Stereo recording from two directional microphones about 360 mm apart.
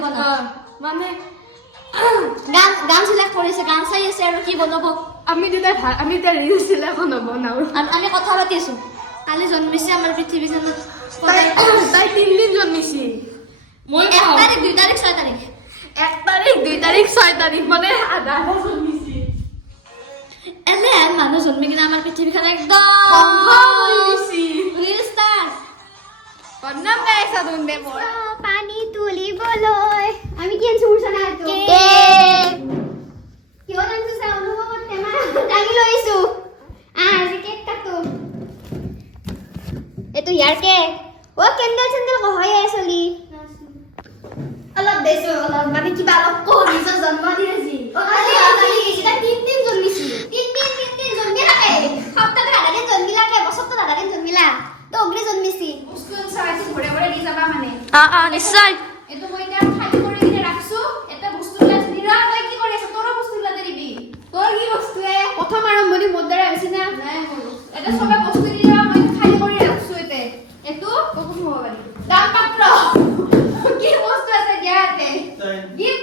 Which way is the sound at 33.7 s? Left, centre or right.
Centre.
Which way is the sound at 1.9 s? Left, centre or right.
Centre.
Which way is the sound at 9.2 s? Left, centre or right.
Centre.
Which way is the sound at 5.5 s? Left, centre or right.
Centre.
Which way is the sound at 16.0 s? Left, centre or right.
Centre.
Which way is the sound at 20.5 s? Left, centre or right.
Centre.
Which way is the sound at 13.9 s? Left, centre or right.
Centre.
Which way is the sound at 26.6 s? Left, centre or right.
Centre.